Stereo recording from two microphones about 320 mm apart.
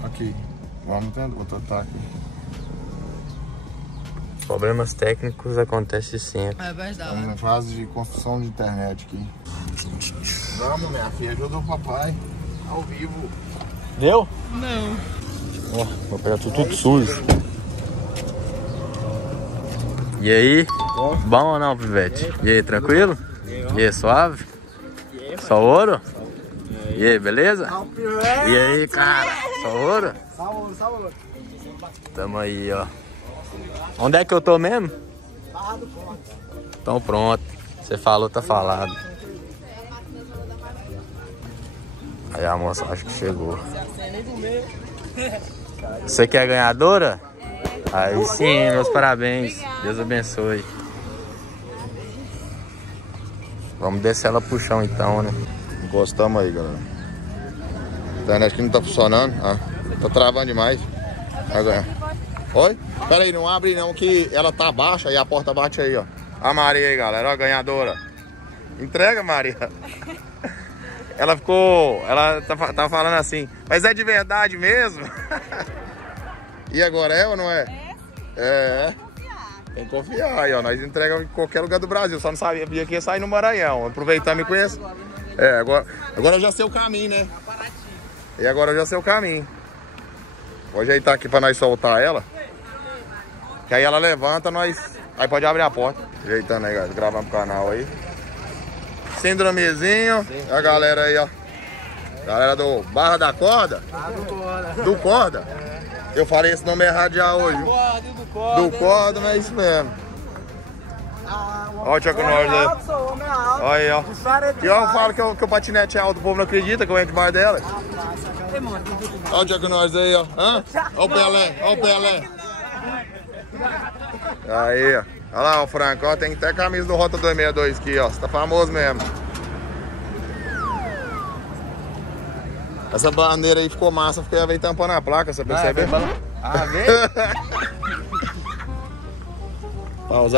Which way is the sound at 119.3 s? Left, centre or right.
Centre.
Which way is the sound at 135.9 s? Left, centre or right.
Centre.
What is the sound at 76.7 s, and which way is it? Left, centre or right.
A man's voice, centre.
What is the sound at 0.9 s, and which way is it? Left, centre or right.
Speech, right.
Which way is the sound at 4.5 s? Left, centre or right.
Centre.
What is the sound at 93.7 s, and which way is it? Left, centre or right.
A man's voice, centre.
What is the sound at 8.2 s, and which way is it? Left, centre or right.
Speech, right.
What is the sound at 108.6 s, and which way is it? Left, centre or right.
A man's voice, centre.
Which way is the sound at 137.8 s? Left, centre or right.
Centre.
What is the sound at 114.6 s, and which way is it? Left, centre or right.
A man's voice, centre.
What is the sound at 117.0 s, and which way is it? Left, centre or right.
Speech, centre.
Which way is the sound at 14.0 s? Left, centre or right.
Centre.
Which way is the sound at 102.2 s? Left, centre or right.
Centre.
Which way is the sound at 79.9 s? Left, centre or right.
Centre.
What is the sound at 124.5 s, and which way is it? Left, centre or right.
Speech, centre.